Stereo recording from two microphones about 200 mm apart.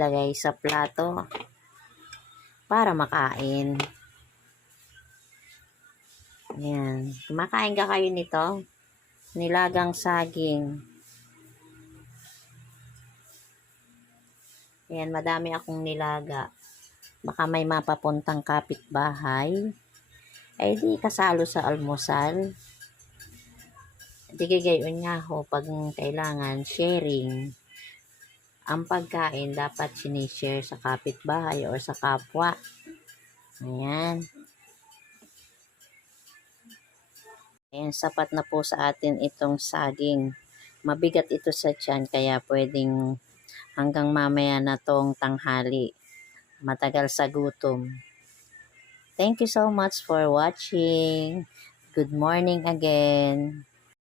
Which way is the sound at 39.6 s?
5° left (ahead or behind).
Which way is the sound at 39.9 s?
25° left (ahead or behind).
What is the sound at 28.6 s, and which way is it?
Speech, 10° left (ahead or behind).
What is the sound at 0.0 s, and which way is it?
A woman's voice, 10° left (ahead or behind).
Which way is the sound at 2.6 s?
10° left (ahead or behind).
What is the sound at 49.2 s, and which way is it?
Speech, 25° left (ahead or behind).